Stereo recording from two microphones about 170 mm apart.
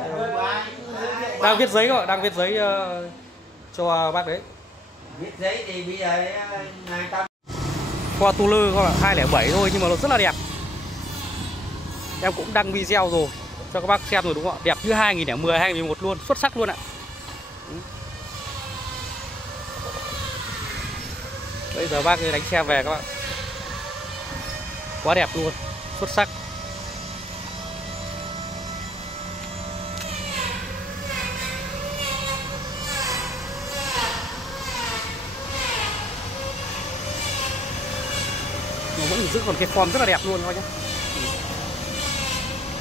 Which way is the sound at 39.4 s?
15° left (ahead or behind).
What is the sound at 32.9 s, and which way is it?
Vehicle, 20° right (ahead or behind).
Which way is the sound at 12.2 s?
10° left (ahead or behind).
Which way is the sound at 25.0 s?
5° left (ahead or behind).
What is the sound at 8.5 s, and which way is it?
Speech, 10° left (ahead or behind).